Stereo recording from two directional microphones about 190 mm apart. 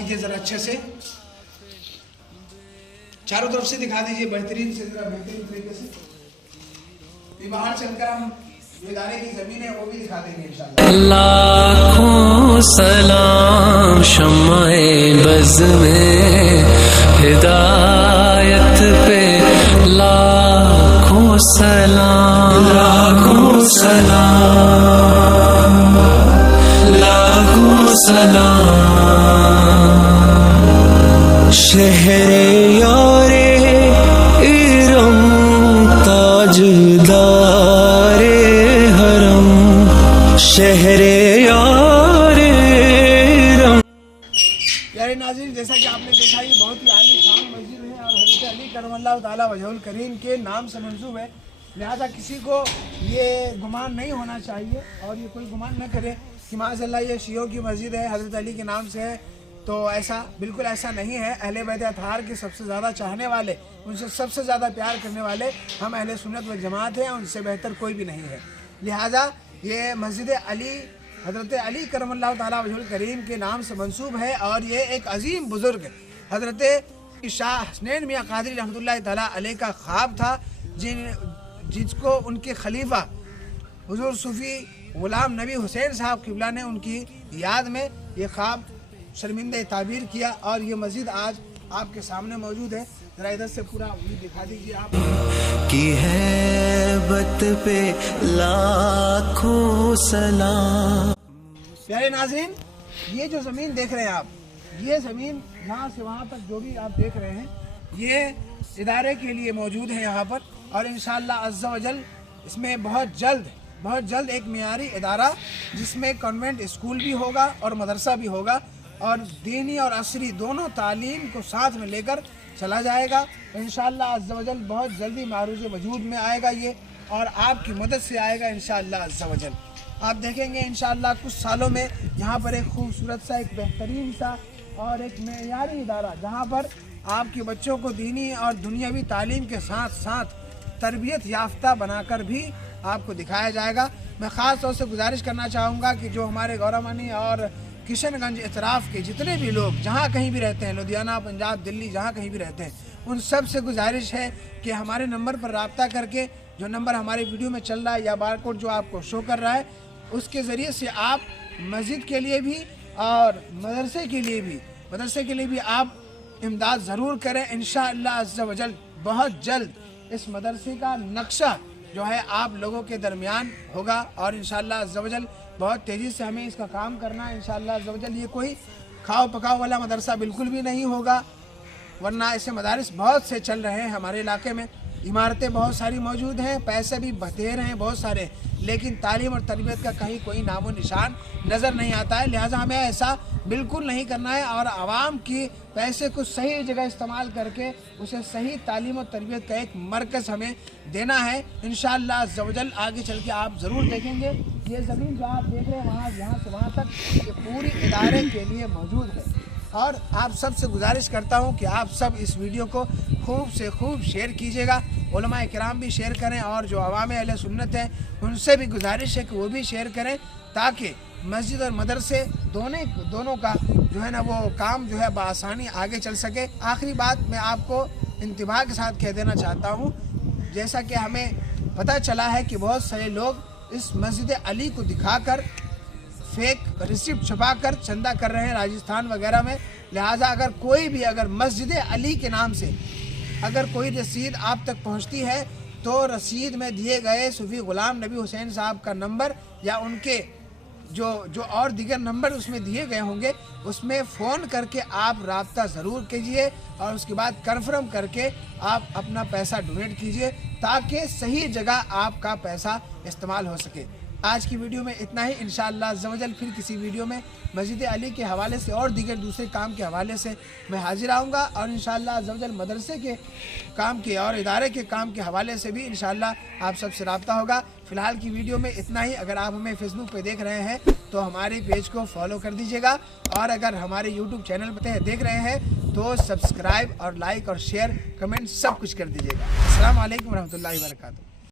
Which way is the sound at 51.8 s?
Centre (ahead or behind).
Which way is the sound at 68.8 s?
20° right (ahead or behind).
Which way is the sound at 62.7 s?
20° right (ahead or behind).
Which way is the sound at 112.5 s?
30° right (ahead or behind).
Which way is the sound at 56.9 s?
15° right (ahead or behind).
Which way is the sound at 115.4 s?
15° right (ahead or behind).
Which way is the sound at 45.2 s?
20° right (ahead or behind).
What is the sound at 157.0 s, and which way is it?
A man's voice, centre (ahead or behind).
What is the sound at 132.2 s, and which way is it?
Speech, 10° left (ahead or behind).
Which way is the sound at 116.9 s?
15° right (ahead or behind).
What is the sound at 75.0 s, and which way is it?
A man's voice, centre (ahead or behind).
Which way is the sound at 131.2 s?
Centre (ahead or behind).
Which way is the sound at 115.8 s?
30° right (ahead or behind).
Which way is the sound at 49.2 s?
10° right (ahead or behind).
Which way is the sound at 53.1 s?
20° left (ahead or behind).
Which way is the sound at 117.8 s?
30° right (ahead or behind).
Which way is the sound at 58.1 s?
Centre (ahead or behind).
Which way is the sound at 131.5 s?
15° right (ahead or behind).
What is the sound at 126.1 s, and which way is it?
A man's voice, 40° right (ahead or behind).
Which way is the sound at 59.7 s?
20° right (ahead or behind).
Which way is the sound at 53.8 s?
5° left (ahead or behind).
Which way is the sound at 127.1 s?
55° right (ahead or behind).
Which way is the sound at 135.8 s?
10° left (ahead or behind).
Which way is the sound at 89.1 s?
30° right (ahead or behind).